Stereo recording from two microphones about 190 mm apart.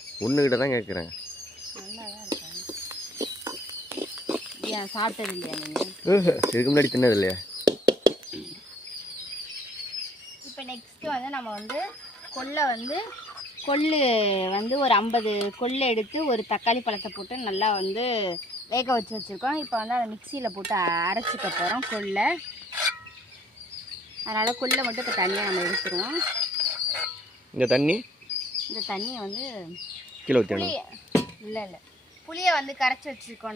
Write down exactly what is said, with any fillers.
ஒன்றுகிட்ட தான் கேட்குறேன். ஏன் சாப்பிட்டது இல்லையா நீங்கள்? இதுக்கு முன்னாடி தின்னது இல்லையா? இப்போ நெக்ஸ்ட்டு வந்து நம்ம வந்து கொள்ளை வந்து கொள்ளு வந்து ஒரு ஐம்பது கொள்ளு எடுத்து ஒரு தக்காளி பழத்தை போட்டு நல்லா வந்து வேக வச்சு வச்சுருக்கோம். இப்போ வந்து அதை மிக்சியில் போட்டு அரைச்சிக்க போகிறோம் கொள்ளை. அதனால் கொள்ளை மட்டும் இப்போ தண்ணியை நம்ம எடுத்துருவோம். இந்த தண்ணி இந்த தண்ணியை வந்து கிலோ இல்லை இல்லை புளியை வந்து கரைச்சி வச்சுருக்கோம்.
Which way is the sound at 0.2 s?
15° left (ahead or behind).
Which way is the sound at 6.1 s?
15° left (ahead or behind).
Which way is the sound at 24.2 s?
15° right (ahead or behind).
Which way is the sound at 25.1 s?
20° right (ahead or behind).